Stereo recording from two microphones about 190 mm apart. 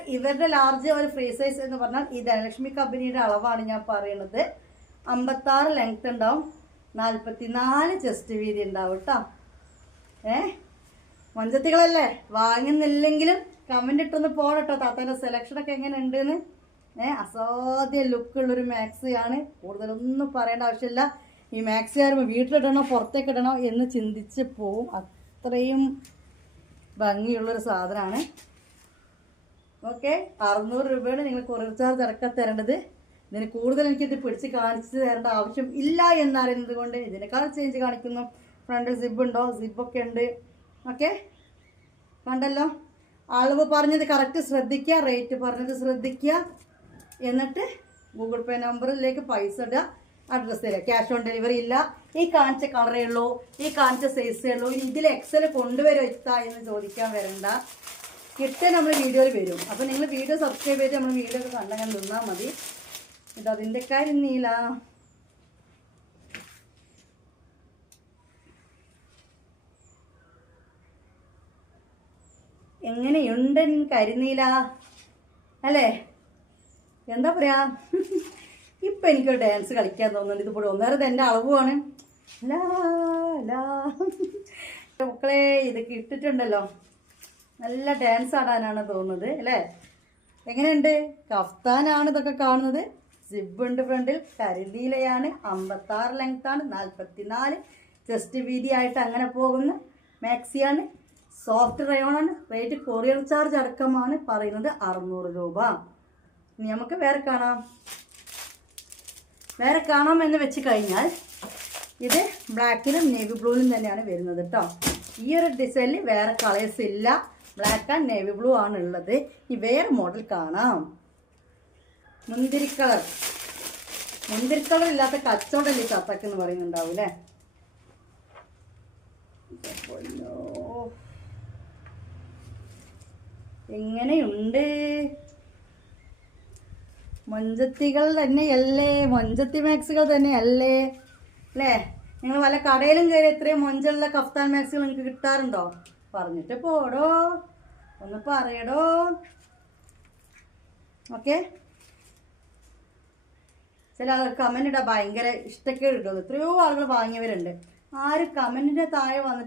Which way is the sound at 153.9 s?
15° right (ahead or behind).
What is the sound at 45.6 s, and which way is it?
A woman's voice, 15° right (ahead or behind).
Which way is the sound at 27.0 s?
20° right (ahead or behind).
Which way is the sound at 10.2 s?
10° right (ahead or behind).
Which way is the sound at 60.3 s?
15° right (ahead or behind).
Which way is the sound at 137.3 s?
15° right (ahead or behind).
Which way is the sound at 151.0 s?
15° right (ahead or behind).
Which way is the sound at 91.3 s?
20° right (ahead or behind).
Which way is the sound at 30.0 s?
15° right (ahead or behind).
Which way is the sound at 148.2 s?
15° right (ahead or behind).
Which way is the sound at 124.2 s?
5° right (ahead or behind).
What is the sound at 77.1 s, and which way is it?
A woman's voice, 15° right (ahead or behind).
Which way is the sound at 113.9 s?
15° right (ahead or behind).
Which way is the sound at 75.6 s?
10° right (ahead or behind).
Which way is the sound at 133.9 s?
10° right (ahead or behind).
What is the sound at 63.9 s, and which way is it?
A woman's voice, 15° right (ahead or behind).